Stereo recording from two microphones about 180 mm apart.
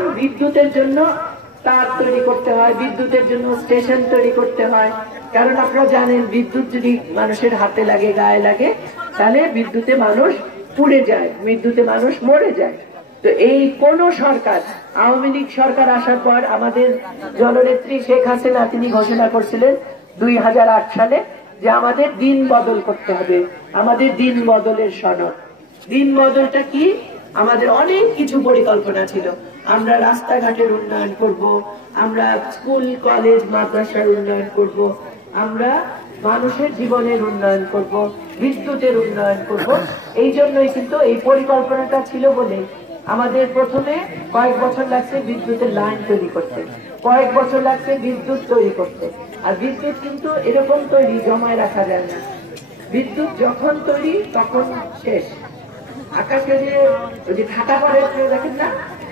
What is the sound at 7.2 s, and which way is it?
Speech, 40° right (ahead or behind).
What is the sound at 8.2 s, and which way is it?
Speech, 55° right (ahead or behind).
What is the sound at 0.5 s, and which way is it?
Speech, 45° right (ahead or behind).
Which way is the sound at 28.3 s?
40° left (ahead or behind).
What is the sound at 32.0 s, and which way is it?
A man's voice, 55° left (ahead or behind).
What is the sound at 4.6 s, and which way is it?
Speech, 55° right (ahead or behind).